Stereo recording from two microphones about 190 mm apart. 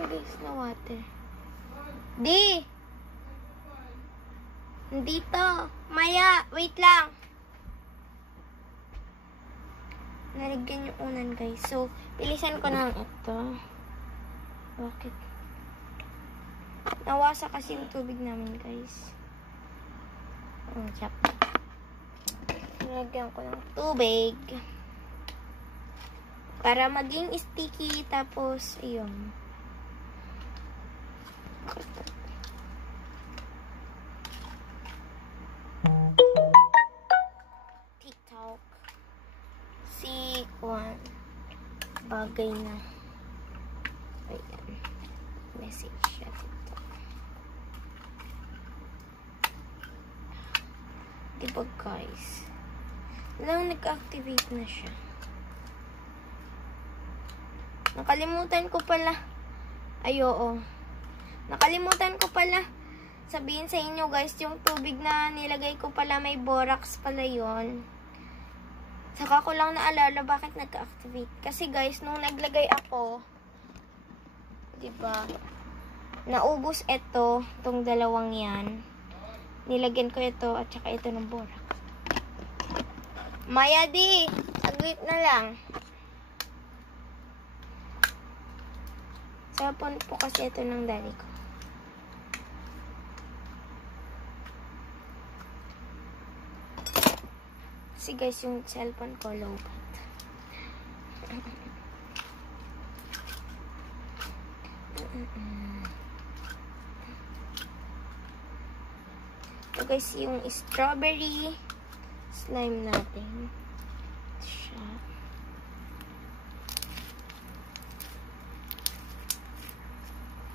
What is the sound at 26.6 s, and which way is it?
Speech, 15° right (ahead or behind).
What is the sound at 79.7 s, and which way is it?
A woman's voice, 5° right (ahead or behind).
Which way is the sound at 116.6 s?
15° right (ahead or behind).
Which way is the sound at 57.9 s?
10° right (ahead or behind).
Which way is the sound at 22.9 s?
15° right (ahead or behind).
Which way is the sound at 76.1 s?
15° right (ahead or behind).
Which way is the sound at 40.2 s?
5° right (ahead or behind).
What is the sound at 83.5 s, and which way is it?
Speech, 15° right (ahead or behind).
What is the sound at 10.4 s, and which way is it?
A woman's voice, 10° right (ahead or behind).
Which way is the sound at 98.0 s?
10° right (ahead or behind).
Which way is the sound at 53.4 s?
15° right (ahead or behind).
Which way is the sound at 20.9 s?
10° right (ahead or behind).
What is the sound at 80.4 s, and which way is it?
A woman's voice, 5° right (ahead or behind).